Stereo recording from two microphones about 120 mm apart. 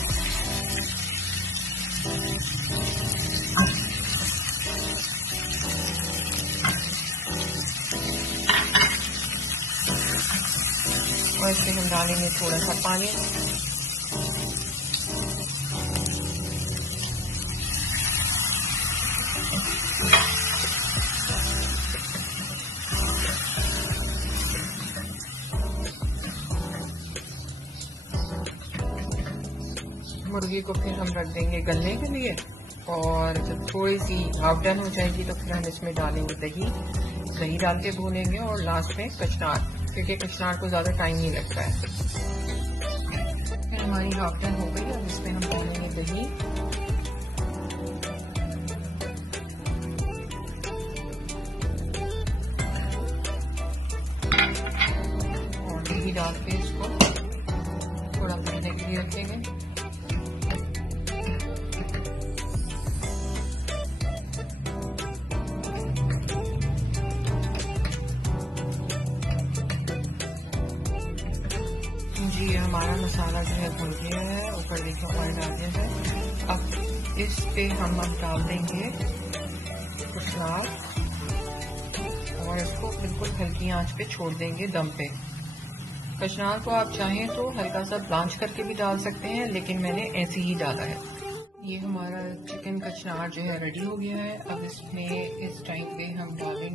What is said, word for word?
और इसमें हम डालेंगे थोड़ा सा पानी। मुर्गी को फिर हम रख देंगे गलने के लिए, और जब थोड़ी सी हाफ डन हो जाएगी तो फिर हम इसमें डालेंगे दही। दही डाल के भूनेंगे और लास्ट में कचनार, क्योंकि कचनार को ज्यादा टाइम नहीं लगता है। फिर हमारी हाफ डन हो गई और इसमें हम डालेंगे दही। और दही डाल के इसको थोड़ा भूनने के लिए रखेंगे। जी हमारा मसाला जो है भुन गया है, ऊपर देखिए ऑयल डाल दिया है। अब इस पे हम अब डाल देंगे कचनार और इसको बिल्कुल हल्की आंच पे छोड़ देंगे दम पे। कचनार को आप चाहें तो हल्का सा ब्लांच करके भी डाल सकते हैं, लेकिन मैंने ऐसे ही डाला है। ये हमारा चिकन कचनार जो है रेडी हो गया है। अब इसमें इस टाइम पे हम डालेंगे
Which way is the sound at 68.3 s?
Centre (ahead or behind).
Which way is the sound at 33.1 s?
25° left (ahead or behind).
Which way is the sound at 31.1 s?
5° left (ahead or behind).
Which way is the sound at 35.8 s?
Centre (ahead or behind).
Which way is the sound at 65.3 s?
Centre (ahead or behind).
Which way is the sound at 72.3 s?
20° left (ahead or behind).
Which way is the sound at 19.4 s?
25° left (ahead or behind).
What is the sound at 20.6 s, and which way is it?
Music, 20° left (ahead or behind).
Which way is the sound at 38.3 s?
15° left (ahead or behind).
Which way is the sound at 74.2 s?
20° left (ahead or behind).